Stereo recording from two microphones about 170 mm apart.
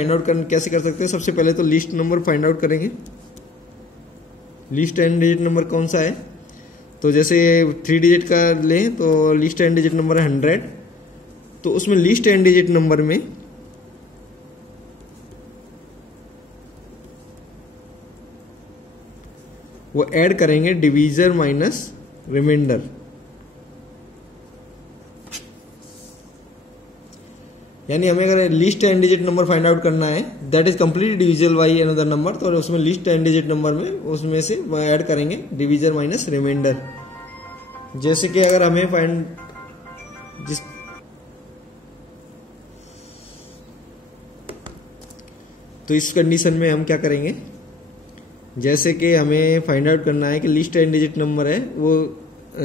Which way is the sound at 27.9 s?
40° left (ahead or behind).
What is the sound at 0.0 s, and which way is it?
Speech, 40° left (ahead or behind).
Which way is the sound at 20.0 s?
50° left (ahead or behind).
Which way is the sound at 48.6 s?
55° left (ahead or behind).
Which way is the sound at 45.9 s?
50° left (ahead or behind).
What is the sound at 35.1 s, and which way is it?
Speech, 40° left (ahead or behind).